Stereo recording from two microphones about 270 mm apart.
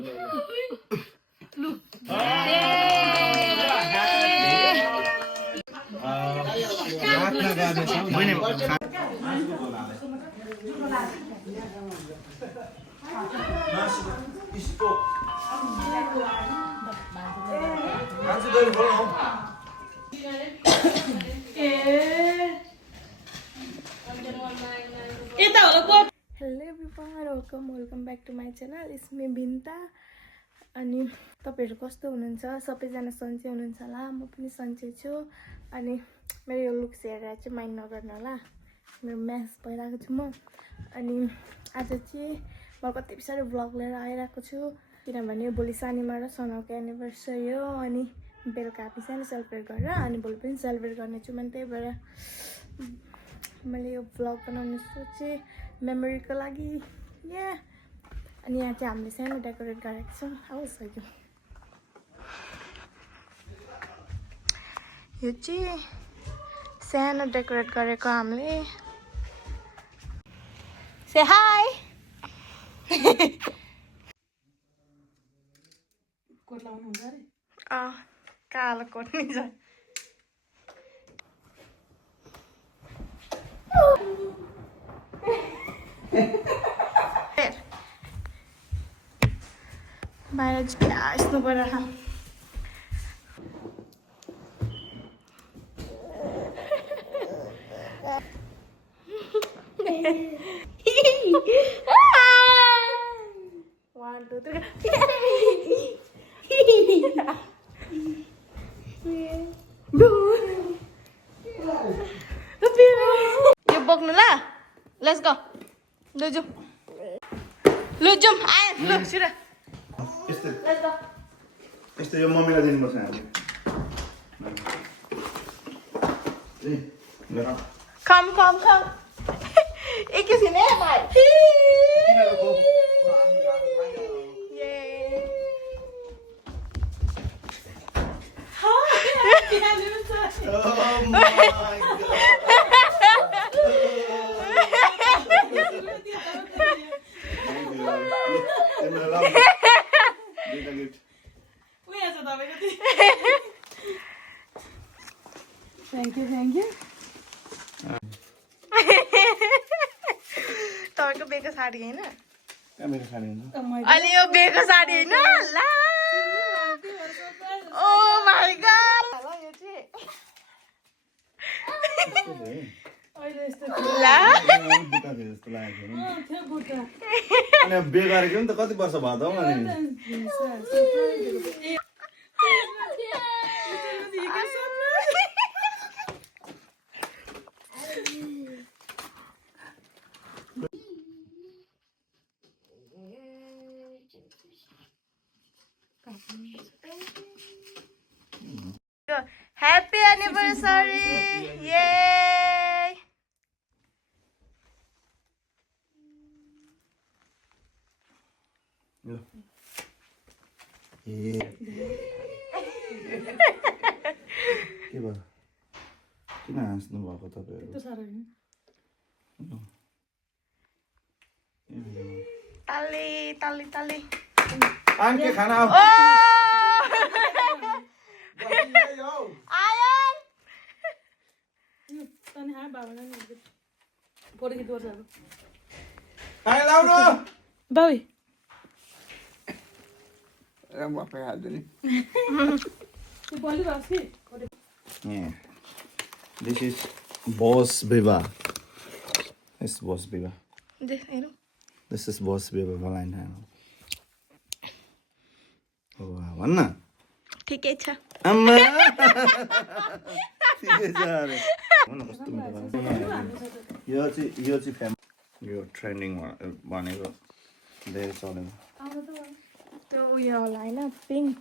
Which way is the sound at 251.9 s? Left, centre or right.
Centre.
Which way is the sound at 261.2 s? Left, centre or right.
Centre.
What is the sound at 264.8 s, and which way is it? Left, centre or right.
Speech, centre.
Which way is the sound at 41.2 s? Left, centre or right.
Centre.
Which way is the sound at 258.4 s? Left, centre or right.
Right.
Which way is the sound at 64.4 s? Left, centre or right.
Centre.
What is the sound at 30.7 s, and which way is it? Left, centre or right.
Speech, centre.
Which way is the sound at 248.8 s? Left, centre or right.
Centre.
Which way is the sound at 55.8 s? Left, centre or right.
Centre.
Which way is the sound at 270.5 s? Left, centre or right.
Right.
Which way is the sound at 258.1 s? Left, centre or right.
Centre.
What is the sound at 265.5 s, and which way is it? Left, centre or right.
Speech, centre.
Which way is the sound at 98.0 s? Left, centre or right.
Centre.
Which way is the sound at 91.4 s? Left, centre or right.
Centre.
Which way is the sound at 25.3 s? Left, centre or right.
Right.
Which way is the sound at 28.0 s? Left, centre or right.
Centre.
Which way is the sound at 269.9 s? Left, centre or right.
Right.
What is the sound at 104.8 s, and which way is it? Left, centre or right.
A child's voice, centre.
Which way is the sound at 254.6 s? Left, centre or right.
Right.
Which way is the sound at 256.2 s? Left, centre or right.
Centre.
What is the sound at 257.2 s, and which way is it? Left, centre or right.
Speech, centre.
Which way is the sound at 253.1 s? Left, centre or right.
Centre.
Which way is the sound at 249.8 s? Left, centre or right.
Centre.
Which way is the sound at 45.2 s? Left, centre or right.
Centre.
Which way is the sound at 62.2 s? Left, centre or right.
Centre.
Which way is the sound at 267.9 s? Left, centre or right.
Centre.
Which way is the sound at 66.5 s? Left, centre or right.
Centre.